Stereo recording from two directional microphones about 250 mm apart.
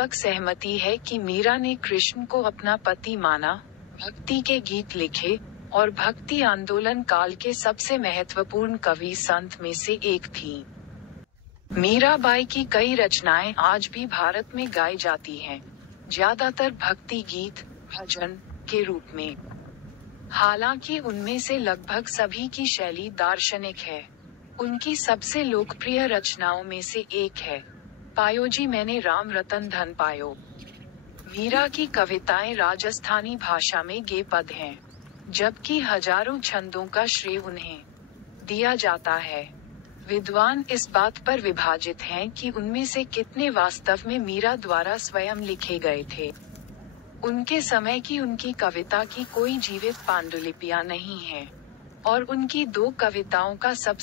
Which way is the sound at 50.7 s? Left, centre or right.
Left.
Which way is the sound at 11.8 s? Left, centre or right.
Left.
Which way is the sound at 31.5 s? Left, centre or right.
Left.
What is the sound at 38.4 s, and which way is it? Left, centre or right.
A woman's voice, left.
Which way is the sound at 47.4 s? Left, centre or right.
Left.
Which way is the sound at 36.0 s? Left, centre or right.
Left.